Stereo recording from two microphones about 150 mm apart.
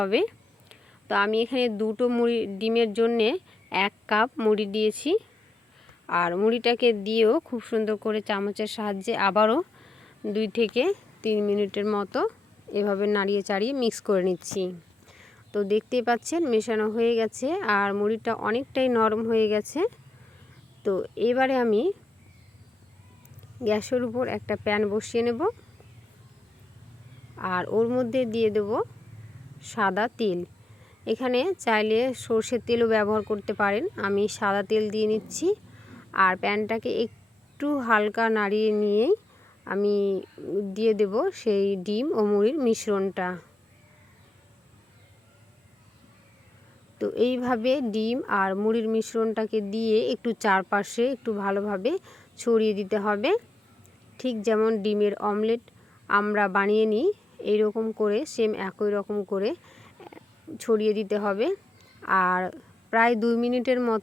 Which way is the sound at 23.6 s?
10° left (ahead or behind).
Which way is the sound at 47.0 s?
Centre (ahead or behind).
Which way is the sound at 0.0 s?
5° right (ahead or behind).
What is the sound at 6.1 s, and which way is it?
A woman's voice, 10° left (ahead or behind).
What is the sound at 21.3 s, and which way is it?
Speech, 5° left (ahead or behind).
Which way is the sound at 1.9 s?
10° right (ahead or behind).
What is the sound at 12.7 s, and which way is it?
A woman's voice, 20° left (ahead or behind).